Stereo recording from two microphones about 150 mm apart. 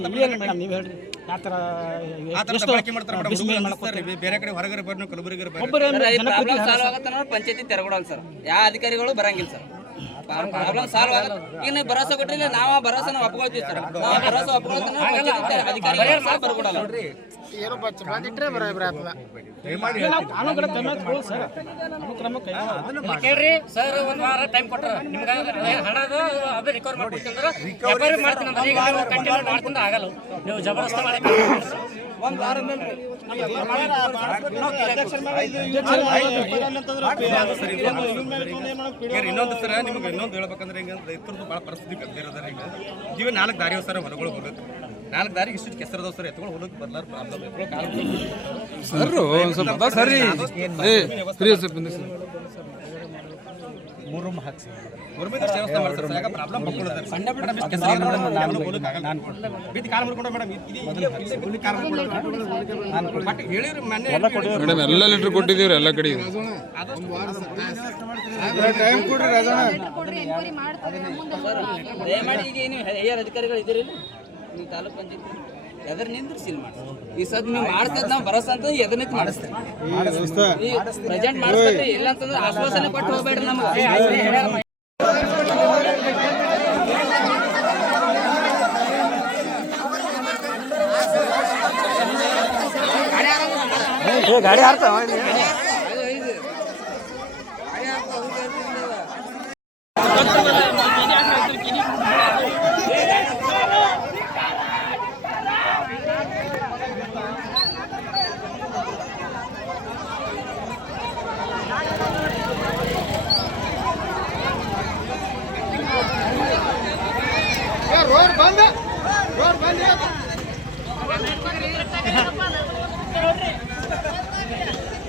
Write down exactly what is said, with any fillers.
ಇಲ್ಲ ಮೇಡಮ್ ನೀವು ಹೇಳ್ರಿ ಆ ಥರ ಬೇರೆ ಕಡೆ ಹೊರಗಡೆ ಬರ್ನು ಕಲಬುರಗಿ ಪಂಚಾಯತಿ ತೆರಗೊಡಲ್ಲ ಸರ್. ಯಾವ ಅಧಿಕಾರಿಗಳು ಬರಂಗಿಲ್ಲ ಸರ್. ಪ್ರಾಬ್ಲಮ್ ಸಾಲ್ವ್ ಆಗುತ್ತೆ. ಈಗ ನೀವು ಭರೋಸೆ ಕೊಟ್ಟಿಲ್ಲ, ನಾವು ಭರೋಸೆನ ಒಪ್ಕೊಳ್ತೀವಿ ಸರ್. ನಾವು ಭರೋಸೆ ಒಪ್ಕೊಳ್ತಾನೆ ಅಧಿಕಾರಿಗಳು ಬರ್ಕೊಡಲ್ಲ. ಕೇಳ್ರಿ ಸರ್, ಒಂದ್ ವಾರ ಟೈಮ್ ಕೊಟ್ರ ನಿಮ್ಗೆ ಹಣದ ಅದು ರಿಕವರ್ ಮಾಡ್ಕೊಡ್ತೀನಿ ಮಾಡ್ತೀನಿ ಆಗಲ್ಲ. ನೀವು ಜಬರ್ದಸ್ತ್ ಮಾಡಿ ಒಂದ್ ವಾರ ಮೇಲೆ ಇನ್ನೊಂದು ಸರ ನಿಮ್ಗೆ ಇನ್ನೊಂದು ಹೇಳ್ಬೇಕಂದ್ರೆ ಹಿಂಗೆ ರೈತರದ್ದು ಭಾಳ ಪರಿಸ್ಥಿತಿ ಗಂಭೀರದ. ಈಗ ಜೀವ ನಾಲ್ಕು ದಾರಿ ಸರ್ ಹೊಲಗಳು ಹೋಗಕ್ಕೆ ನಾಲ್ಕು ದಾರಿಗೆ ಇಷ್ಟು ಕೆಸರದವ್ ಸರ್ ಎತ್ಕೊಂಡು ಹೋಗಕ್ಕೆ ಬರ್ಲಾರ ಪ್ರಾಬ್ಲಮ್ ಮೂರು ಹಾಕಿ ವ್ಯವಸ್ಥೆ ಮಾಡ್ತಾರೆ. ಯಾಕೆ ಪ್ರಾಬ್ಲಮ್ ಮಾಡ್ಕೊಳ್ಳೋದು ಬಿದ್ದು ಕಾಲು ಮಾಡ್ಕೊಂಡು ಮೇಡಮ್ ಬಟ್ ಹೇಳಿರಿ ಮೇಡಮ್ ಎಲ್ಲ ಲೀಟರ್ ಕೊಟ್ಟಿದ್ದೀವ್ರಿ ಎಲ್ಲ ಕಡೆ. ಟೈಮ್ ಕೊಡ್ರಿ ರಾಜಣ್ಣ. ದಯಮಾಡಿ ಈಗ ಏನು ಹಿರಿಯರ ಅಧಿಕಾರಿಗಳು ಇದ್ದೀರಿ ನೀವು ತಾಲೂಕ್ ಪಂಚಾಯತ್ ಎದ್ರ ನಿಂದ್ರ ಸೀಲ್ ಮಾಡಿ ಈ ಸದ್ ನೀವು ಮಾಡಿಸ್ತದ ನಾವು ಭರೋಸೆ ಅಂತ ಎದನ್ನೈತಿ ಮಾಡಿಸ್ತೇವೆ. ಪ್ರೆಸೆಂಟ್ ಮಾಡಿಸ್ತಾರೆ ಇಲ್ಲ ಅಂತಂದ್ರೆ ಆಶ್ವಾಸನೆ ಕೊಟ್ಟು ಹೋಗ್ಬೇಡ್ರಿ ನಮ್ಗೆ. ಗಾಡಿ ಹಾರ್ತಾವ रोड बंद रोड बंद है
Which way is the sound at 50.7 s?
Centre (ahead or behind).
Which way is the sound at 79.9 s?
80° right.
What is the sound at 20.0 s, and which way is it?
A man's voice, 40° left (ahead or behind).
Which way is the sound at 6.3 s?
90° left.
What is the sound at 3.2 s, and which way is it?
A man's voice, 45° left (ahead or behind).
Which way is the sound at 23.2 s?
25° left (ahead or behind).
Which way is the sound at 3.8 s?
20° left (ahead or behind).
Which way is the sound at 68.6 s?
70° right (ahead or behind).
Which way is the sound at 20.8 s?
40° left (ahead or behind).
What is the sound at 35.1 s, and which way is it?
A man's voice, 50° left (ahead or behind).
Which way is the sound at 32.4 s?
30° left (ahead or behind).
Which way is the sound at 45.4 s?
25° left (ahead or behind).